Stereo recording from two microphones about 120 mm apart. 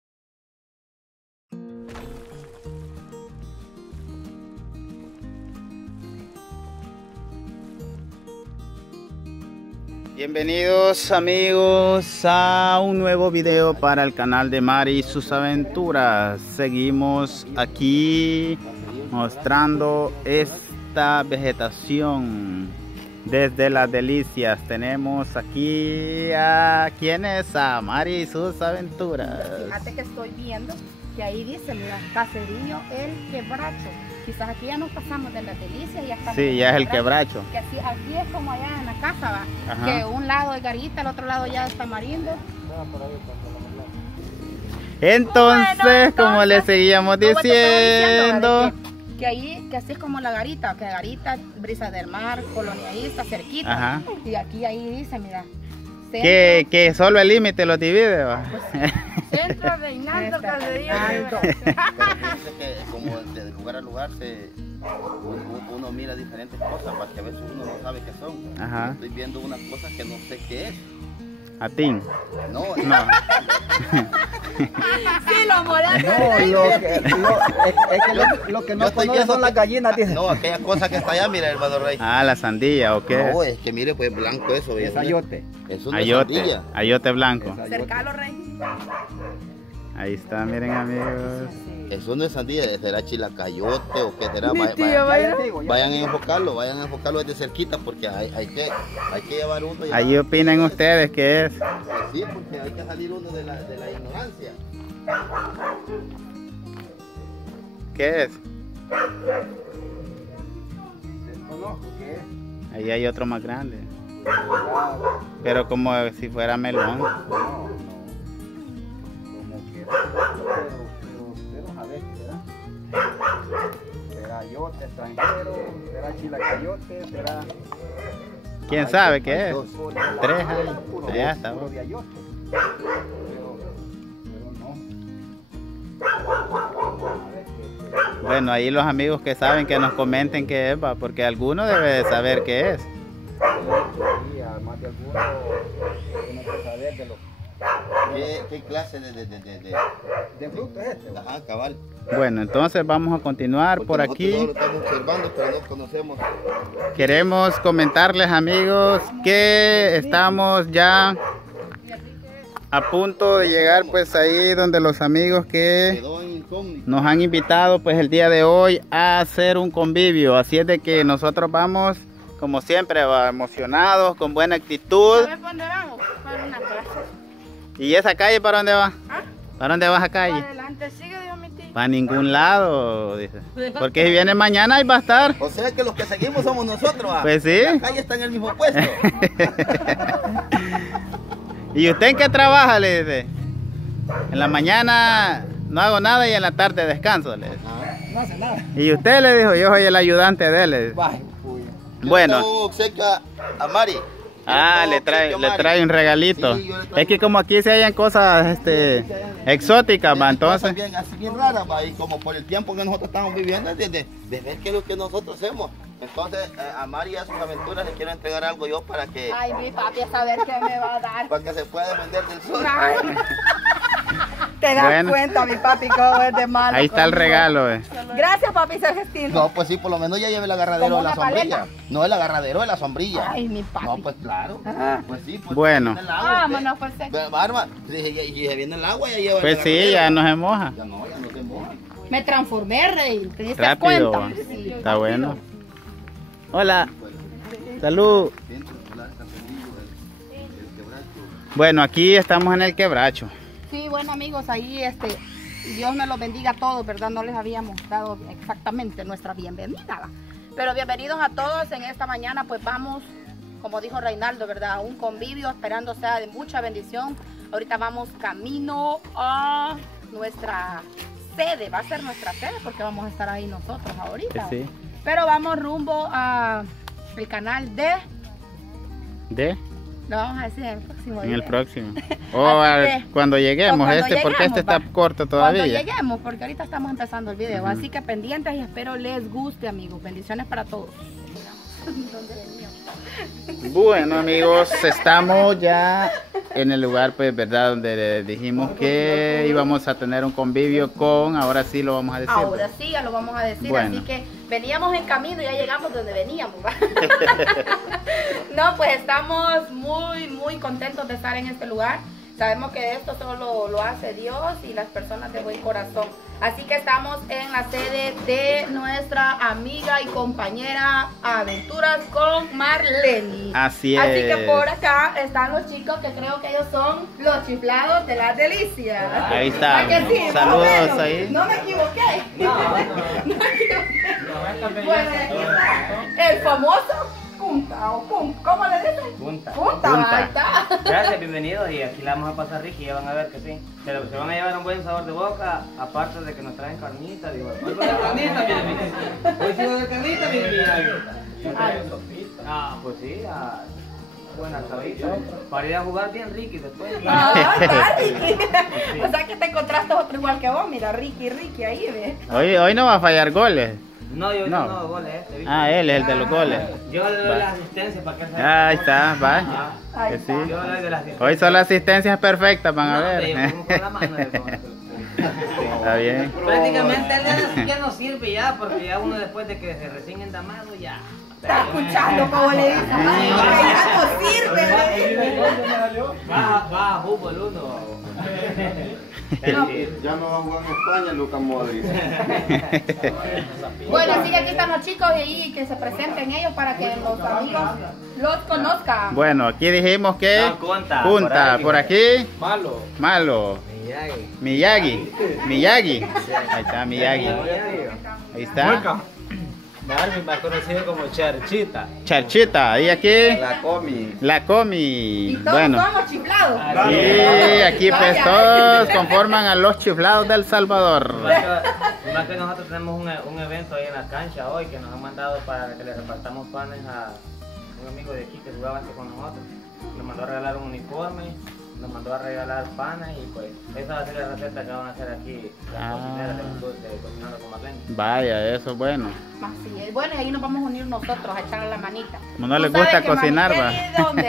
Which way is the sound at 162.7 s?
10° right (ahead or behind).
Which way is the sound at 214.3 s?
70° right (ahead or behind).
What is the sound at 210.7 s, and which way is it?
Speech, 15° right (ahead or behind).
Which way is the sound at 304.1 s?
5° left (ahead or behind).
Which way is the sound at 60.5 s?
15° left (ahead or behind).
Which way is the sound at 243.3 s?
5° right (ahead or behind).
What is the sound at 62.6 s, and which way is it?
Speech, 10° right (ahead or behind).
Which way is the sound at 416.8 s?
15° right (ahead or behind).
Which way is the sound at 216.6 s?
5° right (ahead or behind).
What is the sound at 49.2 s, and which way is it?
A woman's voice, 5° left (ahead or behind).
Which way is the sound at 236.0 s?
15° right (ahead or behind).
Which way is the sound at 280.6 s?
Centre (ahead or behind).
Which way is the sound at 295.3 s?
30° right (ahead or behind).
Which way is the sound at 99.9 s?
25° right (ahead or behind).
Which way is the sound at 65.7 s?
15° right (ahead or behind).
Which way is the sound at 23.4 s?
20° right (ahead or behind).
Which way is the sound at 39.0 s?
10° right (ahead or behind).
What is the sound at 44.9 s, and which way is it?
Speech, centre (ahead or behind).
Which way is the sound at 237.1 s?
35° right (ahead or behind).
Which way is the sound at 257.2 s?
5° right (ahead or behind).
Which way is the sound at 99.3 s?
25° left (ahead or behind).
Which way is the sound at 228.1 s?
20° left (ahead or behind).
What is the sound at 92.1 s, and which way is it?
Speech, 55° left (ahead or behind).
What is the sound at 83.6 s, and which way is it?
Speech, 90° left.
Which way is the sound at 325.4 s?
15° right (ahead or behind).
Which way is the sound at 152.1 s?
Centre (ahead or behind).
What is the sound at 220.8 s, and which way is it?
Speech, 20° left (ahead or behind).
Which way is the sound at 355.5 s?
20° right (ahead or behind).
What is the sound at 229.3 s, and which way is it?
Speech, 35° right (ahead or behind).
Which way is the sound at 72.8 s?
60° left (ahead or behind).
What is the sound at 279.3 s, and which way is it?
A woman's voice, 5° right (ahead or behind).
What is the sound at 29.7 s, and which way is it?
Speech, 20° right (ahead or behind).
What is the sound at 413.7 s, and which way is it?
Speech, 5° left (ahead or behind).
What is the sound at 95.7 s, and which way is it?
Speech, 50° left (ahead or behind).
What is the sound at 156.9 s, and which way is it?
Speech, 5° right (ahead or behind).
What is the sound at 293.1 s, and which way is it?
Speech, centre (ahead or behind).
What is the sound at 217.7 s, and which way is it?
Speech, 15° right (ahead or behind).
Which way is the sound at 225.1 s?
20° left (ahead or behind).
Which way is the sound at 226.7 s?
10° right (ahead or behind).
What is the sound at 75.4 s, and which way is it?
Speech, 45° left (ahead or behind).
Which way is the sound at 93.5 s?
50° left (ahead or behind).